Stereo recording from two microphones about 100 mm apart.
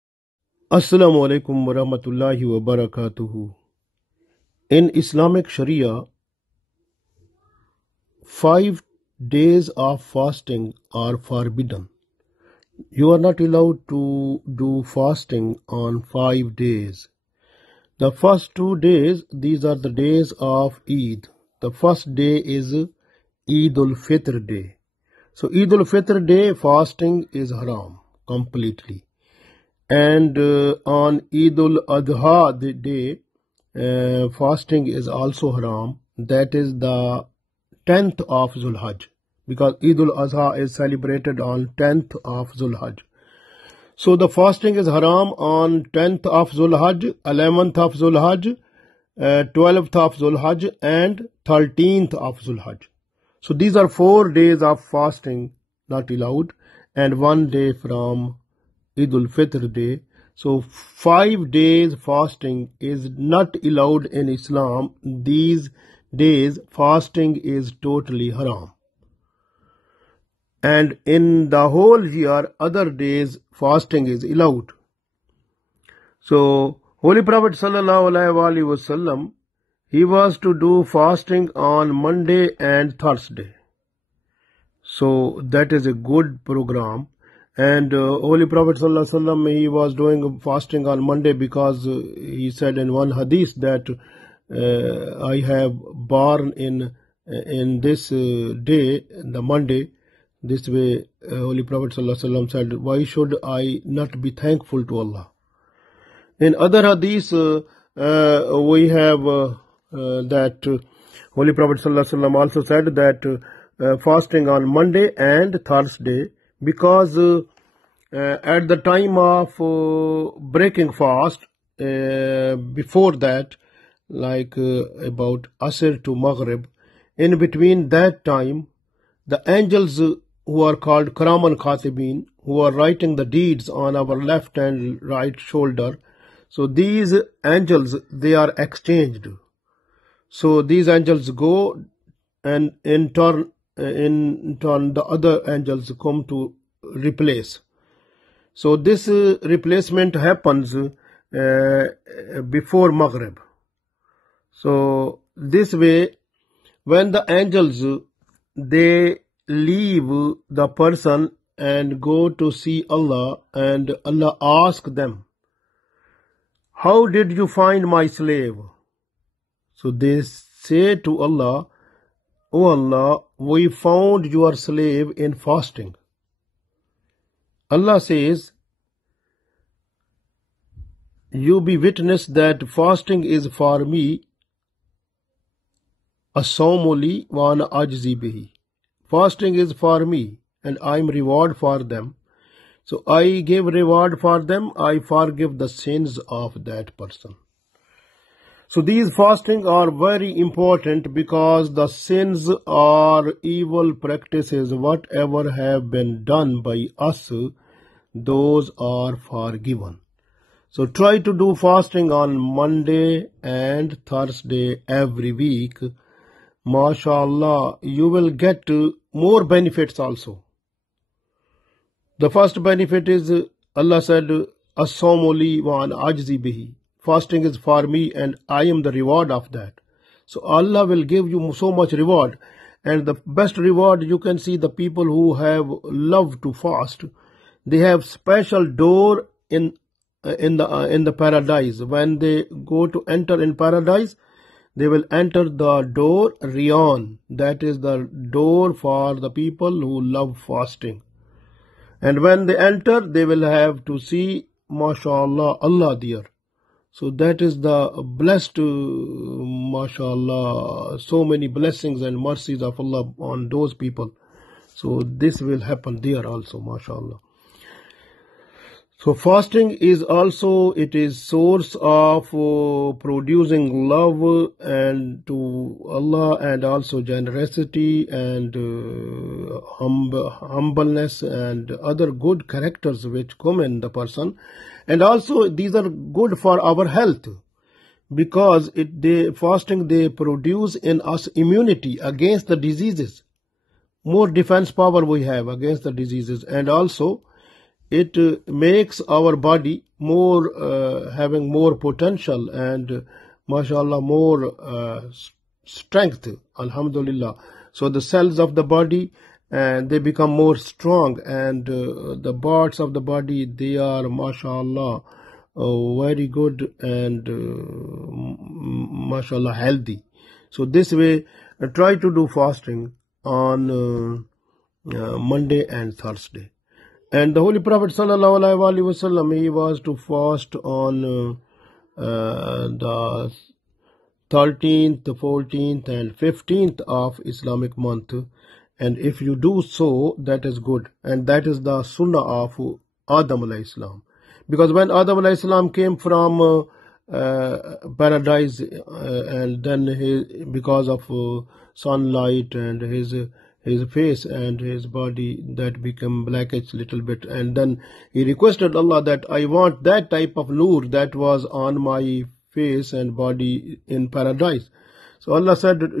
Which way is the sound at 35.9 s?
10° right (ahead or behind).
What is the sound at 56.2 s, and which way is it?
Speech, 10° right (ahead or behind).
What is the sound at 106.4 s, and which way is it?
Speech, 5° right (ahead or behind).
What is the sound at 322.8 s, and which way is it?
Speech, centre (ahead or behind).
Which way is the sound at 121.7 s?
Centre (ahead or behind).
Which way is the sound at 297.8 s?
Centre (ahead or behind).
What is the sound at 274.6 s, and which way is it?
Speech, 10° left (ahead or behind).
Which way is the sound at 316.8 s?
15° left (ahead or behind).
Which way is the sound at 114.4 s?
20° left (ahead or behind).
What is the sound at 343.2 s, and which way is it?
Speech, 10° left (ahead or behind).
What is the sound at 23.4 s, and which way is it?
Speech, 15° right (ahead or behind).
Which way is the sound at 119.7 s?
15° right (ahead or behind).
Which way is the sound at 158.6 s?
20° right (ahead or behind).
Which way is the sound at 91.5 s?
Centre (ahead or behind).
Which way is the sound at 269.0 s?
15° left (ahead or behind).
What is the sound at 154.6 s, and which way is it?
Speech, 15° right (ahead or behind).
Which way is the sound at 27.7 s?
10° right (ahead or behind).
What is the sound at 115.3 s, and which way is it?
Speech, 25° left (ahead or behind).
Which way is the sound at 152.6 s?
20° right (ahead or behind).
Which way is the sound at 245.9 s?
10° left (ahead or behind).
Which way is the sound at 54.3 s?
20° right (ahead or behind).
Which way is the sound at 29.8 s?
15° right (ahead or behind).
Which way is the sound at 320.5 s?
Centre (ahead or behind).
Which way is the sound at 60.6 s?
Centre (ahead or behind).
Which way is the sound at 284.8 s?
Centre (ahead or behind).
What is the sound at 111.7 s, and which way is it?
A man's voice, 30° left (ahead or behind).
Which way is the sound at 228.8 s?
5° left (ahead or behind).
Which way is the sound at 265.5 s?
Centre (ahead or behind).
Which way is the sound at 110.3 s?
Centre (ahead or behind).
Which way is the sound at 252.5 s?
Centre (ahead or behind).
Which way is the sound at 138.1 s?
Centre (ahead or behind).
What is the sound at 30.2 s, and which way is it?
Speech, 5° right (ahead or behind).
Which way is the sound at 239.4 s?
5° left (ahead or behind).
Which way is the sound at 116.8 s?
25° left (ahead or behind).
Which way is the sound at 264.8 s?
20° right (ahead or behind).